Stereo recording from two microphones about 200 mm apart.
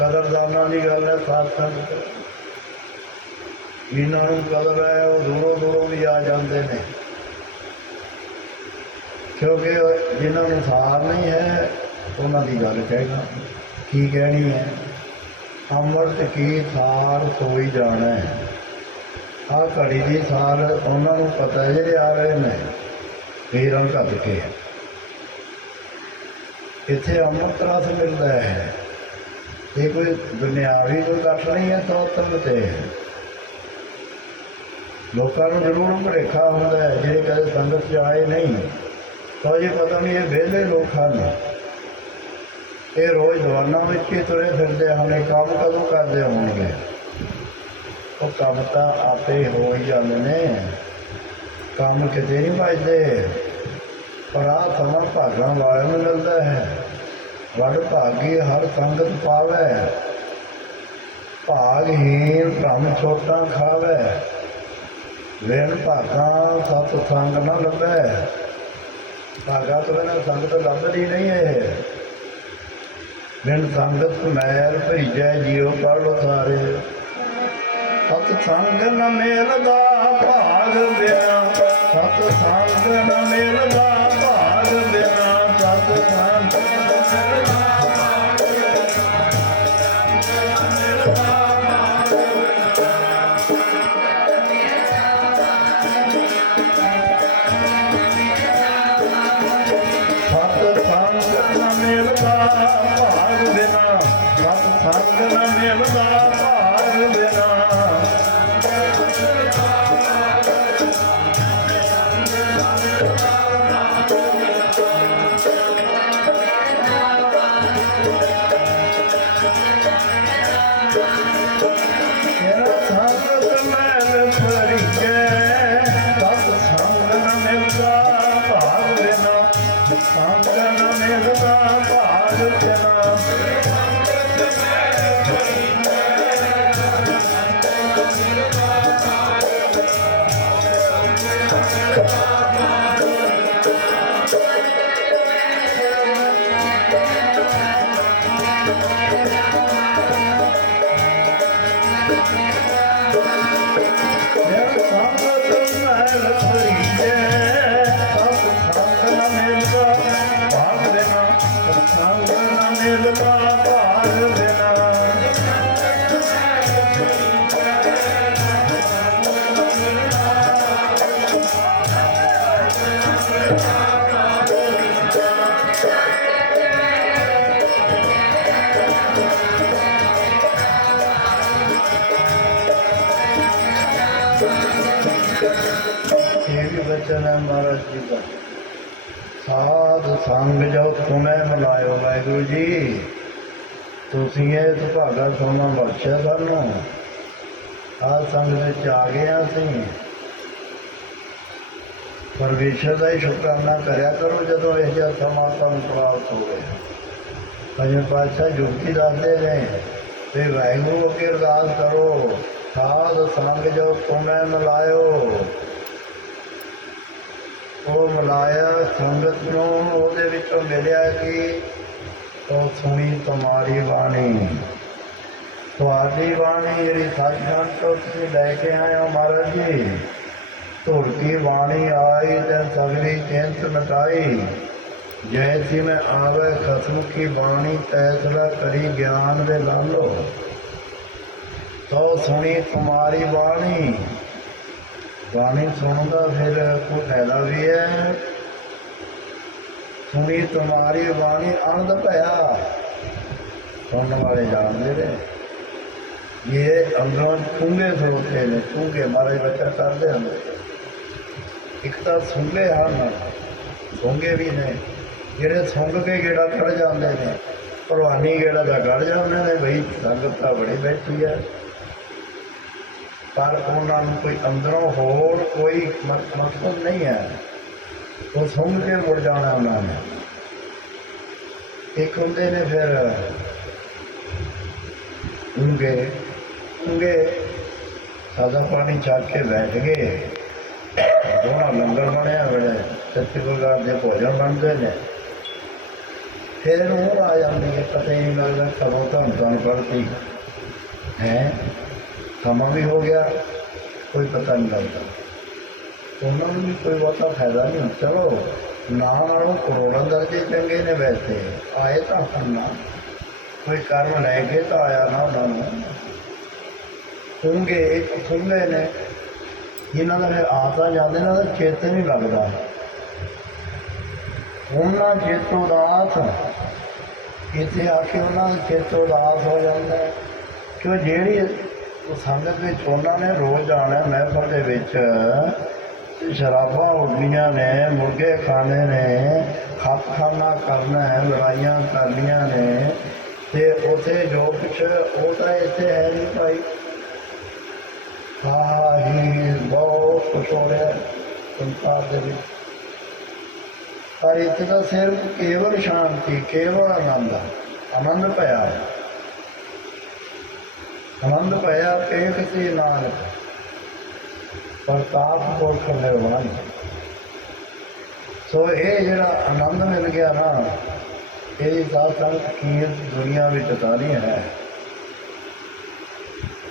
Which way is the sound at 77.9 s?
55° right (ahead or behind).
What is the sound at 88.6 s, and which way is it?
Music, 45° right (ahead or behind).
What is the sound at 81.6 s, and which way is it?
Music, 45° right (ahead or behind).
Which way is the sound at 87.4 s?
60° right (ahead or behind).